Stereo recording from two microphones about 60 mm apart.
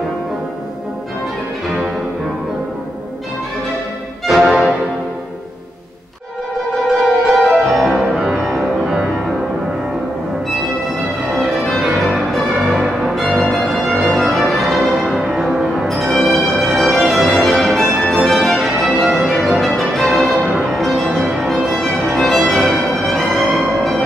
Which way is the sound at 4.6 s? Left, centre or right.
Centre.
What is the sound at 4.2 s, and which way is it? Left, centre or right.
Music, centre.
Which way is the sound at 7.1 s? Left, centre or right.
Centre.